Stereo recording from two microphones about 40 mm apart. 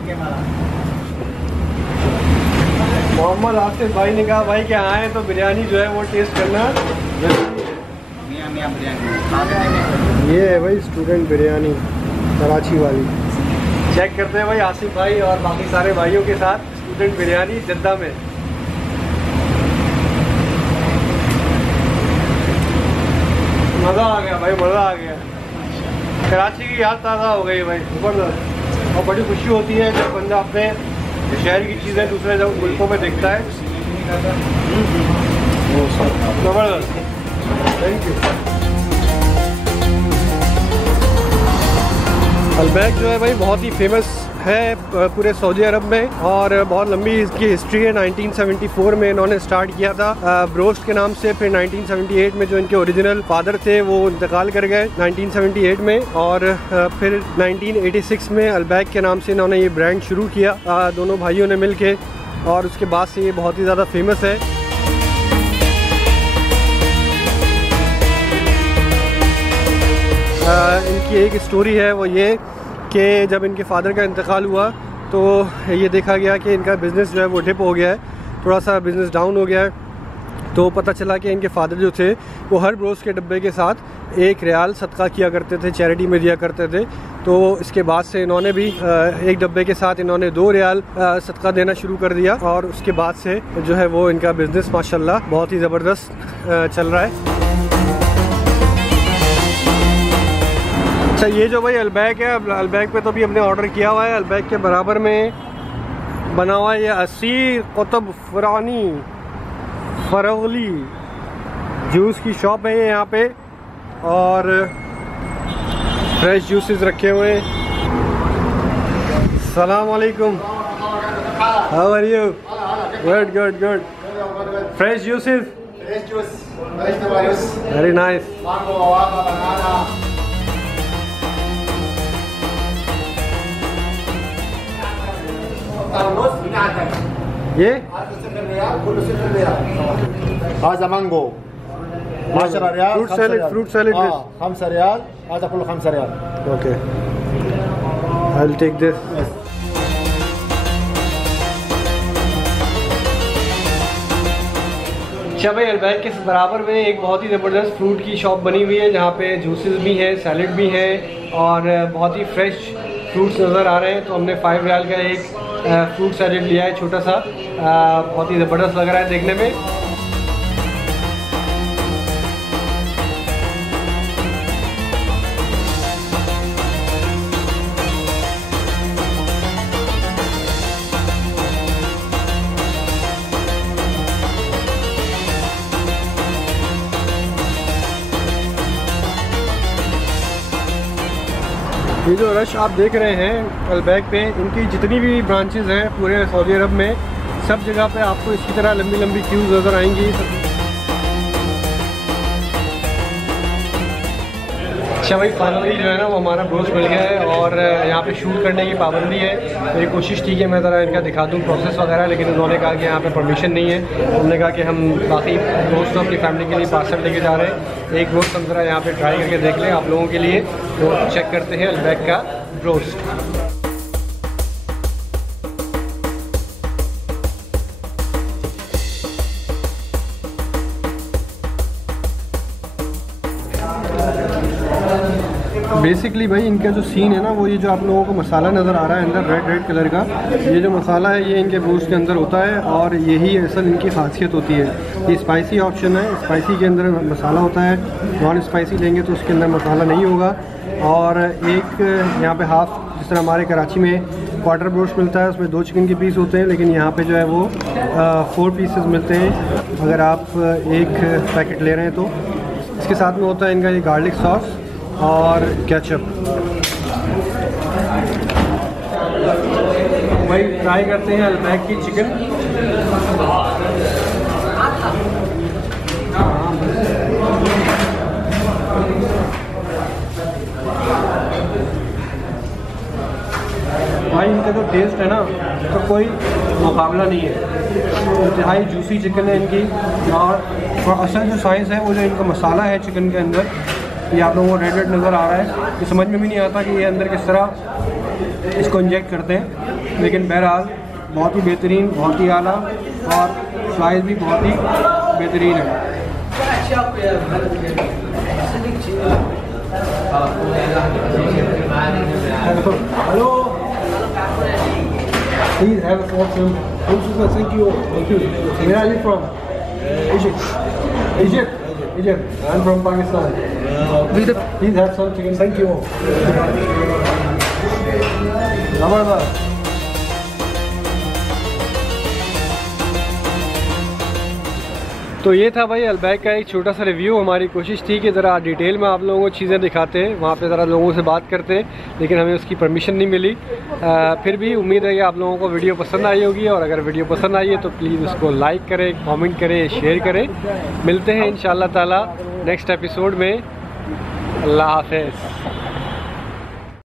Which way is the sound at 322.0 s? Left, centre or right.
Centre.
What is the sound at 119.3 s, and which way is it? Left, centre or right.
Speech, centre.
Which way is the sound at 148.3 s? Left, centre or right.
Centre.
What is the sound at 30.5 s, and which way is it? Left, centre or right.
Speech, centre.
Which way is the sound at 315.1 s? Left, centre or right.
Centre.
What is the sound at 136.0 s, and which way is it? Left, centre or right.
A man's voice, centre.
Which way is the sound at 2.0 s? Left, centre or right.
Centre.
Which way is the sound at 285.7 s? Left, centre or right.
Centre.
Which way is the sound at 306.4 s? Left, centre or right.
Centre.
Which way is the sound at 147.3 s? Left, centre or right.
Centre.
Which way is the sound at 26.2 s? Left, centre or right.
Centre.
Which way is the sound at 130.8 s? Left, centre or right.
Centre.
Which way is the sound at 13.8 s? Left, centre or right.
Centre.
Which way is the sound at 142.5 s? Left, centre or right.
Left.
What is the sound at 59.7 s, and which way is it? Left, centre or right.
Speech, centre.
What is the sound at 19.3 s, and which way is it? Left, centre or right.
Vehicle, centre.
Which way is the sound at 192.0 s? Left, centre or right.
Centre.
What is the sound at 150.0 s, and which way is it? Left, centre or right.
Music, centre.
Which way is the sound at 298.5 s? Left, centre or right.
Centre.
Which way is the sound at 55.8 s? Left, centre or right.
Centre.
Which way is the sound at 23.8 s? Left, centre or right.
Centre.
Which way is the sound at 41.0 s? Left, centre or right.
Centre.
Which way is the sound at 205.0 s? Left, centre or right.
Centre.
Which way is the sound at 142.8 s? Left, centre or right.
Centre.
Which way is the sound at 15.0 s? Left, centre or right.
Centre.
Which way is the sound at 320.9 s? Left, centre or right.
Centre.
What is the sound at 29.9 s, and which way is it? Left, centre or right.
Speech, centre.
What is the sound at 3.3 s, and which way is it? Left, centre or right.
Speech, centre.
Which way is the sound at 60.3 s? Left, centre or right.
Centre.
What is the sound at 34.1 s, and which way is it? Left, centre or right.
Vehicle, centre.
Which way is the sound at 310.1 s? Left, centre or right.
Centre.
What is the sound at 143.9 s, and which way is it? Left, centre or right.
A man's voice, left.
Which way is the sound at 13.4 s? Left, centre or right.
Centre.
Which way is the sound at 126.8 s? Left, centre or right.
Centre.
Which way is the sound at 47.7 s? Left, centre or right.
Centre.